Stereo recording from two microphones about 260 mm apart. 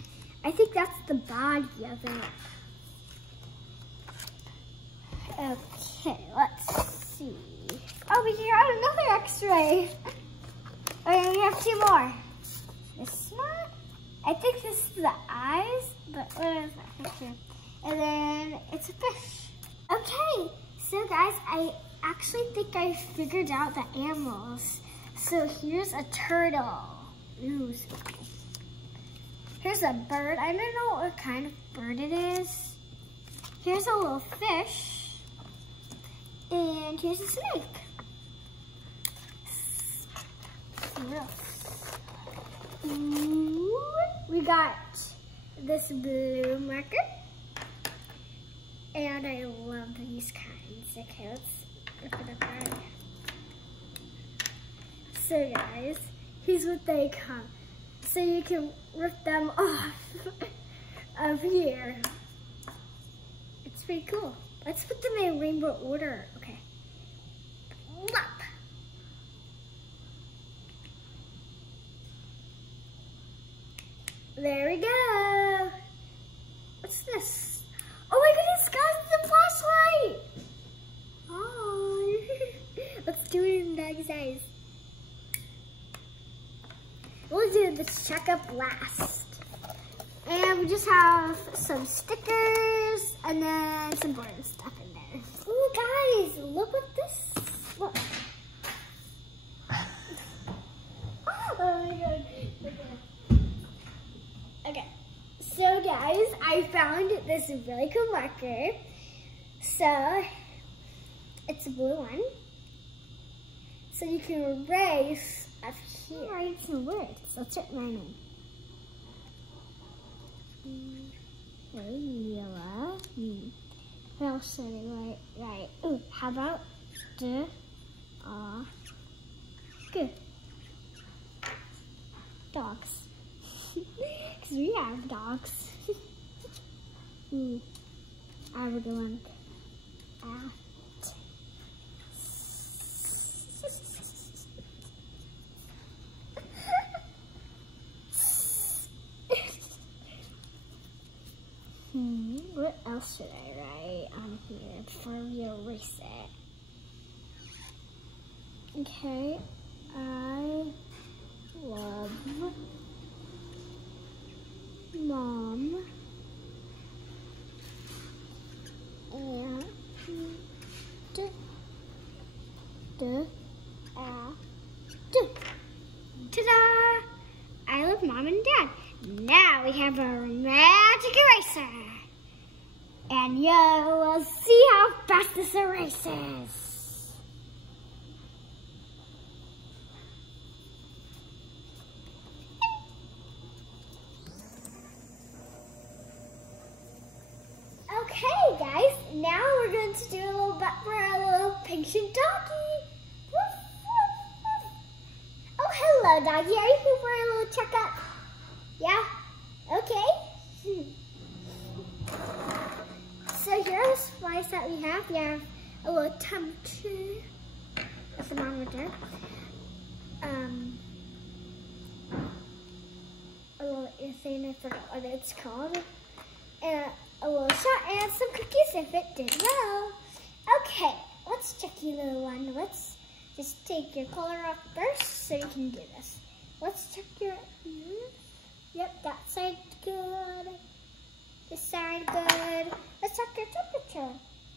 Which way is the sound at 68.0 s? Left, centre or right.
Centre.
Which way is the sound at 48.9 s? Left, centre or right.
Centre.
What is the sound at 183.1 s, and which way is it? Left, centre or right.
A child's voice, right.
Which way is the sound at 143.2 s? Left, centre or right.
Centre.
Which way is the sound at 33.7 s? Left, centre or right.
Centre.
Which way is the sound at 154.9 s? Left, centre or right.
Right.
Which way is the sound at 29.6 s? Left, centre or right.
Centre.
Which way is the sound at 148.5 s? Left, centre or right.
Centre.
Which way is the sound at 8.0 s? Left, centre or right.
Centre.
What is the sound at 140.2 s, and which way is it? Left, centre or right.
Speech, centre.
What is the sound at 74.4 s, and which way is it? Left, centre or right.
Child singing, centre.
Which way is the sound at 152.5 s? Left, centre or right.
Centre.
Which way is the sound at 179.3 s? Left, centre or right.
Right.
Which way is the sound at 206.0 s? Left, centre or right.
Centre.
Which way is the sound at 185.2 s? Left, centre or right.
Right.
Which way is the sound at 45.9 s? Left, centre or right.
Centre.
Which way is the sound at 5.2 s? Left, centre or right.
Centre.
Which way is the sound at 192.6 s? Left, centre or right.
Right.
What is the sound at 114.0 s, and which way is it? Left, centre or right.
A child's voice, centre.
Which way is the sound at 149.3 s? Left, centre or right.
Centre.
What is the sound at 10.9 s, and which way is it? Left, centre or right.
A child's voice, centre.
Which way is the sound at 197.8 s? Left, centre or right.
Centre.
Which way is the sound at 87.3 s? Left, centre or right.
Centre.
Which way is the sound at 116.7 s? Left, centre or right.
Centre.